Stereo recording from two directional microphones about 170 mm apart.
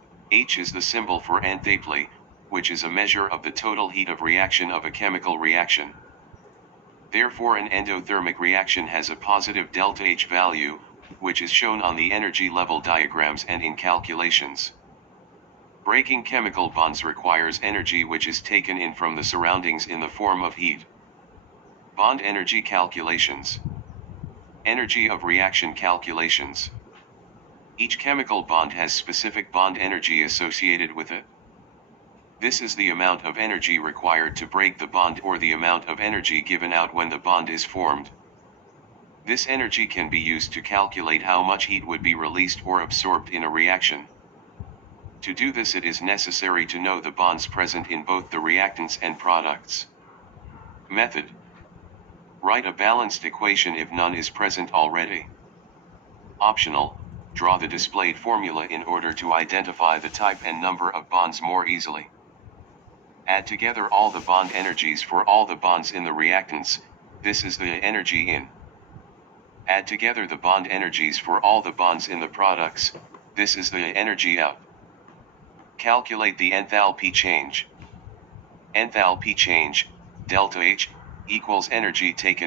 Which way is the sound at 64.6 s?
45° right (ahead or behind).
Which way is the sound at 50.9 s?
40° right (ahead or behind).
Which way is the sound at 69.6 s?
45° right (ahead or behind).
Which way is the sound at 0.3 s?
40° right (ahead or behind).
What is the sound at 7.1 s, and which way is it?
Speech, 40° right (ahead or behind).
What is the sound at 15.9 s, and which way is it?
Speech, 40° right (ahead or behind).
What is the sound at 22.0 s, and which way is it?
Speech, 40° right (ahead or behind).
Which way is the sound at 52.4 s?
40° right (ahead or behind).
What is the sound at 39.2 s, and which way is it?
Speech, 40° right (ahead or behind).